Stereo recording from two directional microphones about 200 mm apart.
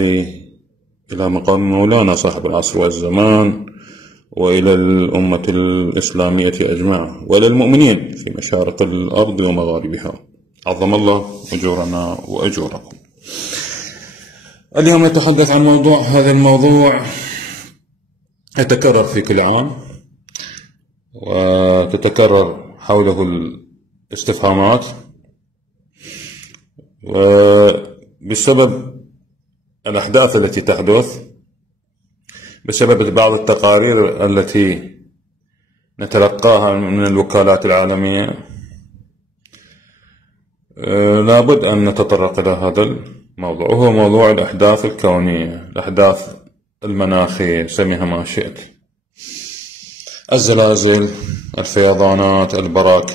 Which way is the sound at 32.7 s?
15° right (ahead or behind).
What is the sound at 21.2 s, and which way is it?
Speech, 30° right (ahead or behind).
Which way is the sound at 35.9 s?
15° right (ahead or behind).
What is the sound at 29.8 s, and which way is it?
A man's voice, 20° right (ahead or behind).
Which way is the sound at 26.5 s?
20° right (ahead or behind).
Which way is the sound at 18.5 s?
45° right (ahead or behind).